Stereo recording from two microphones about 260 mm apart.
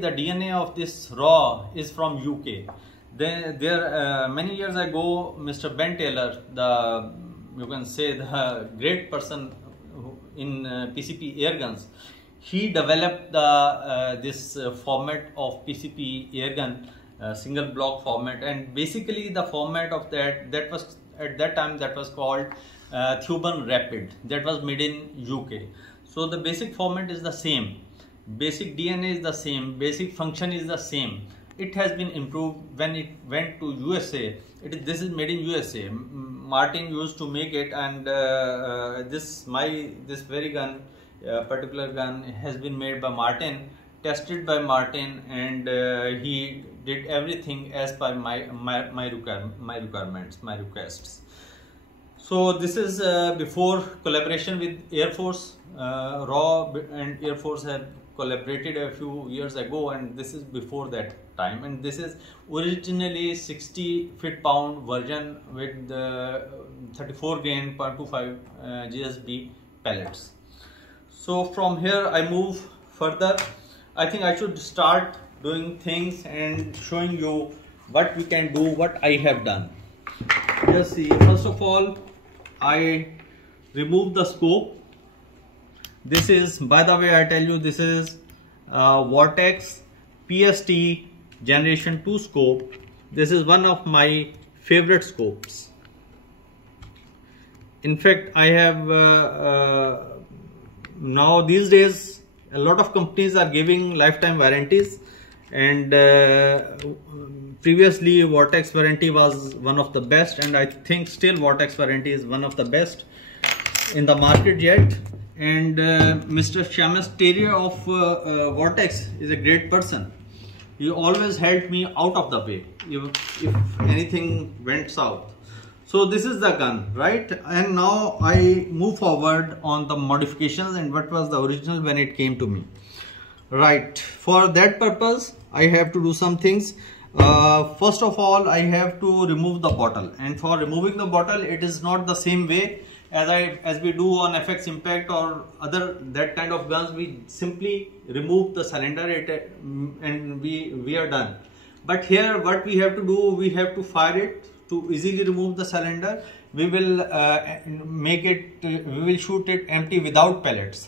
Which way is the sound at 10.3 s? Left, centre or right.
Centre.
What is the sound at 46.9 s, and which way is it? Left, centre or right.
Speech, centre.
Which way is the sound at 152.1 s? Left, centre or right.
Centre.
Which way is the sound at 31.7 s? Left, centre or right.
Centre.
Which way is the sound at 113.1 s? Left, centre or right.
Left.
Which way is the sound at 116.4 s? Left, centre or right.
Left.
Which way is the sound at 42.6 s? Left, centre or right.
Centre.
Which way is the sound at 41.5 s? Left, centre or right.
Centre.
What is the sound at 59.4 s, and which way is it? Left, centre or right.
Speech, centre.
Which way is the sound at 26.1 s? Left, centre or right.
Centre.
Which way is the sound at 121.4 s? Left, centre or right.
Centre.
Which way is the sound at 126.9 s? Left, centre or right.
Centre.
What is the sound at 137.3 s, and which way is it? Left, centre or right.
Speech, left.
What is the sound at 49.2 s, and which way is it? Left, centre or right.
Speech, centre.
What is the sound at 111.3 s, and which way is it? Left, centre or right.
A man's voice, left.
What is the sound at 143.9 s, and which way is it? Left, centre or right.
A man's voice, left.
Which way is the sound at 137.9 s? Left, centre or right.
Left.